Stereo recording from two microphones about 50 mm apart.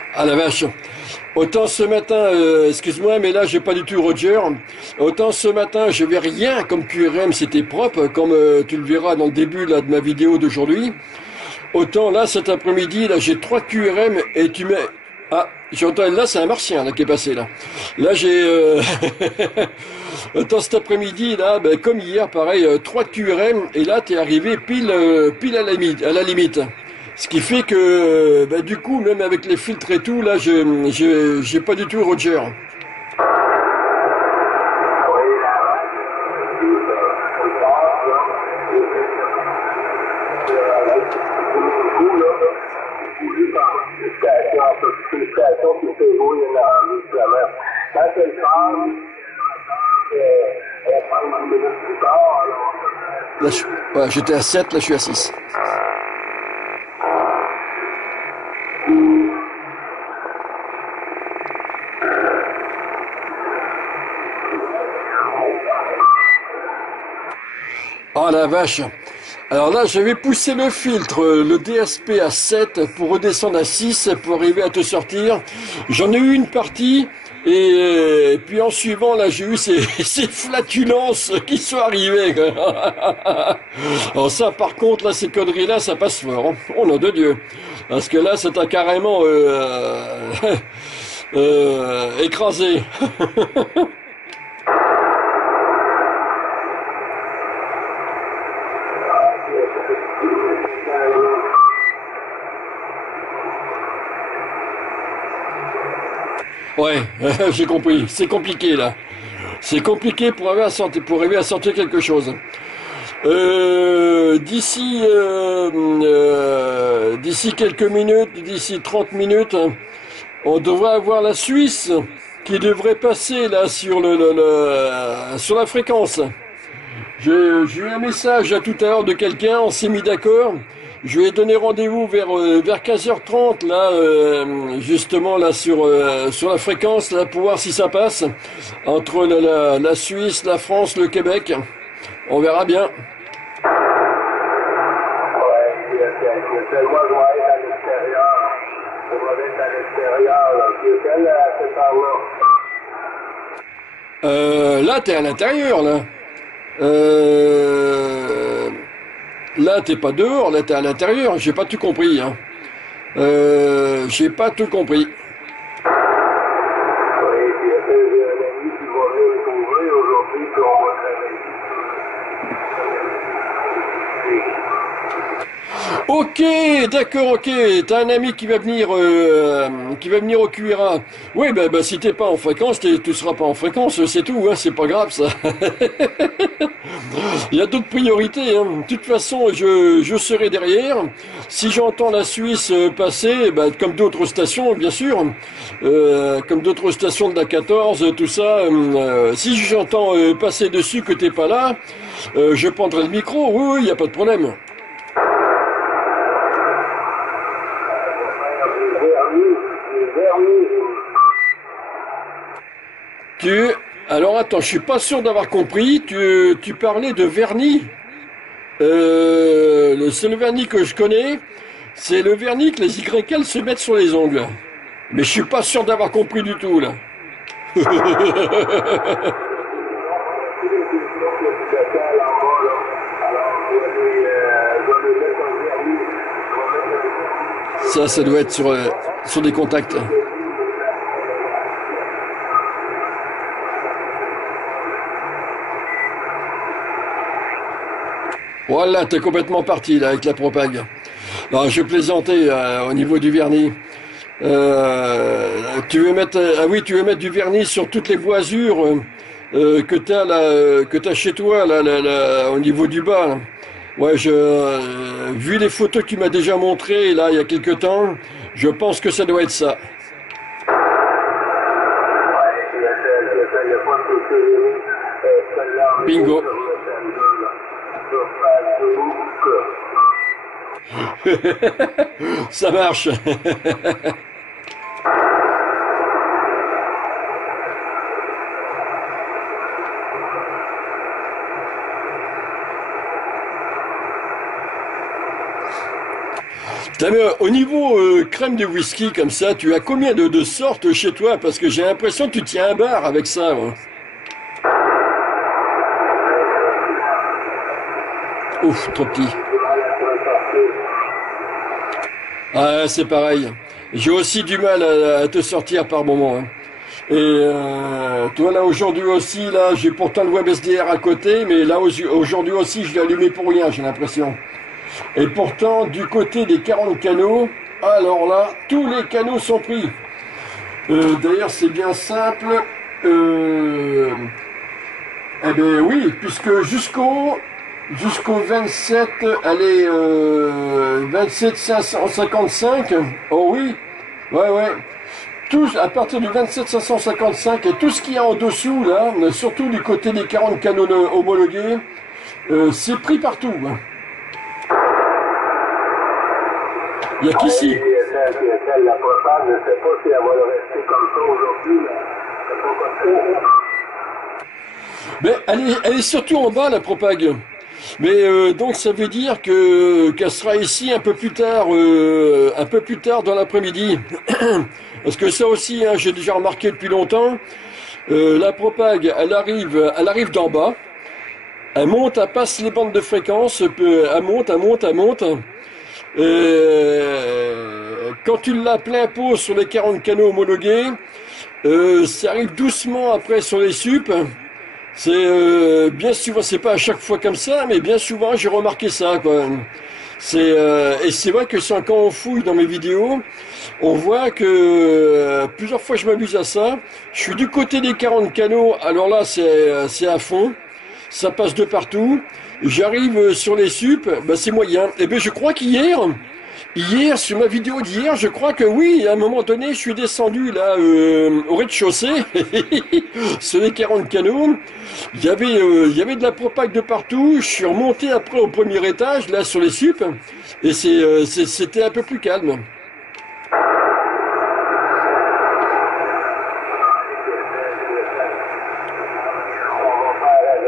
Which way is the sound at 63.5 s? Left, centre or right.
Right.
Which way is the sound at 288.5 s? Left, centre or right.
Centre.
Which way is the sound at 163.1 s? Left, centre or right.
Centre.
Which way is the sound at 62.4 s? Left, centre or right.
Right.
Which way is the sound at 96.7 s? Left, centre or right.
Centre.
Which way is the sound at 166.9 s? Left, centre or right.
Centre.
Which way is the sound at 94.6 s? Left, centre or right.
Centre.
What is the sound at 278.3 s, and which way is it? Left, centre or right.
Music, centre.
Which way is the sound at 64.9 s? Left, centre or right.
Right.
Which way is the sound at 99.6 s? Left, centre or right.
Centre.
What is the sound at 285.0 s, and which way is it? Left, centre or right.
Radio, centre.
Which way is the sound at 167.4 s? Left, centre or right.
Centre.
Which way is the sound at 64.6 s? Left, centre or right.
Right.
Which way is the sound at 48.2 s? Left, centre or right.
Centre.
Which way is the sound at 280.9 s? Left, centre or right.
Centre.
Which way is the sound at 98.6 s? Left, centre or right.
Right.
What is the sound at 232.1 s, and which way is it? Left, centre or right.
Radio, centre.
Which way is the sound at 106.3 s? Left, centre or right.
Centre.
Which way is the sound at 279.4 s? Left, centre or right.
Centre.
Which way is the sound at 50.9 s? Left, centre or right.
Centre.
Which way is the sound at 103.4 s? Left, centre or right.
Centre.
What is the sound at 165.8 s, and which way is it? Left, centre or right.
Radio, centre.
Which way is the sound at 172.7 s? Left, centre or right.
Right.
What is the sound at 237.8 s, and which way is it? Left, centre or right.
A man's voice, centre.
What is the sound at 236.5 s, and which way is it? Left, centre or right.
Radio, right.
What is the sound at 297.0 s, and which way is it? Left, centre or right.
Speech, centre.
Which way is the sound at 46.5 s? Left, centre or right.
Centre.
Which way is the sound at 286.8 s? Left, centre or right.
Centre.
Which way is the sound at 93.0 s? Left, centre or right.
Centre.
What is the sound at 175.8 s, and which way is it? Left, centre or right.
Speech, centre.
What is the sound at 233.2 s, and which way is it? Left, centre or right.
Music, right.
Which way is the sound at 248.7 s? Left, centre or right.
Centre.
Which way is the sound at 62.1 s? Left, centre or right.
Centre.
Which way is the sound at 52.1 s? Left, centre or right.
Centre.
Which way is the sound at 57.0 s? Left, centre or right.
Centre.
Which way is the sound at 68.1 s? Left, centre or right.
Centre.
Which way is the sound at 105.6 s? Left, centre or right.
Right.